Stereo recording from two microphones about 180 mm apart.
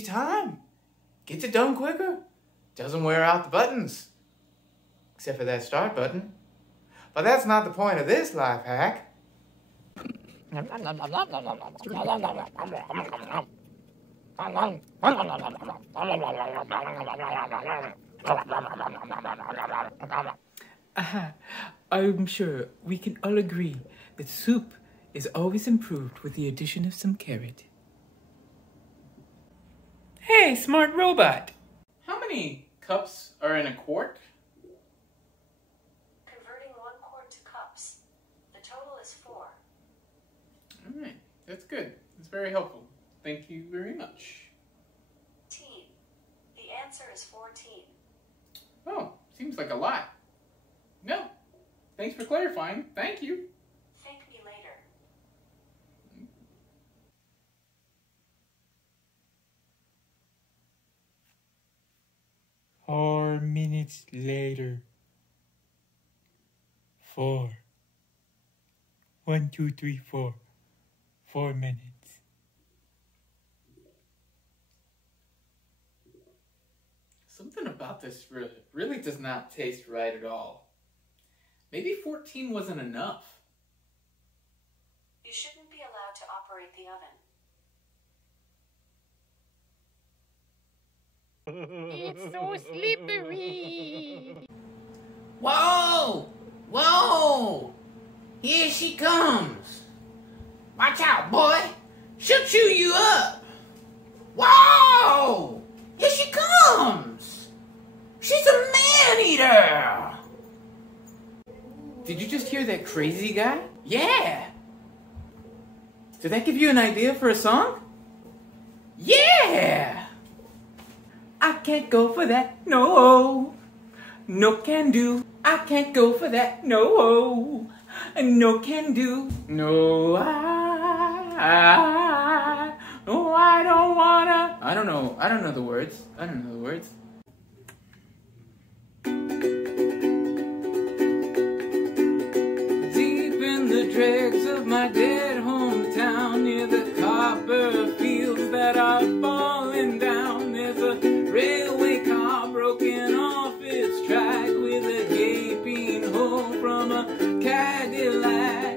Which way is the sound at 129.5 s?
15° left (ahead or behind).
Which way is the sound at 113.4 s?
5° left (ahead or behind).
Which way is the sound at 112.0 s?
5° left (ahead or behind).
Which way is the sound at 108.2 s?
15° left (ahead or behind).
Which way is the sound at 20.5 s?
10° left (ahead or behind).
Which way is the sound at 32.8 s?
Centre (ahead or behind).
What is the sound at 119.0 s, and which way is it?
A woman's voice, 10° left (ahead or behind).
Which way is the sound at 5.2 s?
5° left (ahead or behind).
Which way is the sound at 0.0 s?
Centre (ahead or behind).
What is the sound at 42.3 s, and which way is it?
Speech, centre (ahead or behind).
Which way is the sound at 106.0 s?
15° left (ahead or behind).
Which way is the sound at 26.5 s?
55° right (ahead or behind).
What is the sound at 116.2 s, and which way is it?
A woman's voice, 10° left (ahead or behind).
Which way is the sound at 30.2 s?
10° left (ahead or behind).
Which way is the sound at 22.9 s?
10° left (ahead or behind).